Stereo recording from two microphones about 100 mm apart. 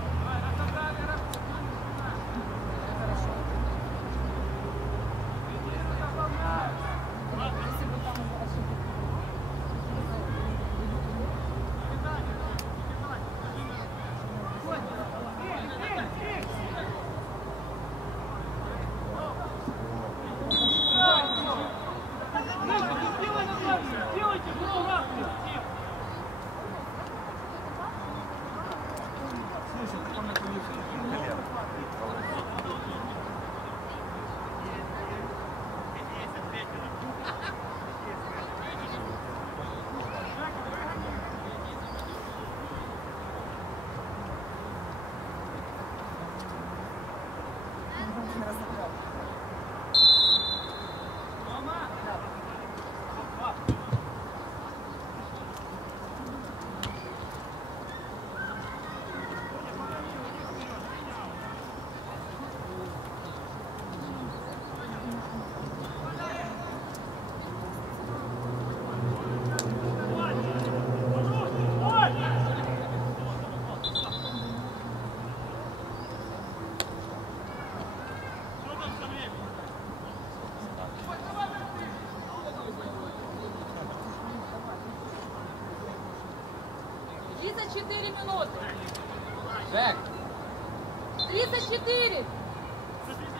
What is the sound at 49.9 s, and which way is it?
Smoke detector, centre (ahead or behind).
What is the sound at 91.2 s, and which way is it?
Vehicle, 45° right (ahead or behind).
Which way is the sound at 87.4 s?
45° right (ahead or behind).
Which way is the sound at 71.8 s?
25° left (ahead or behind).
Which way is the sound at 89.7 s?
50° right (ahead or behind).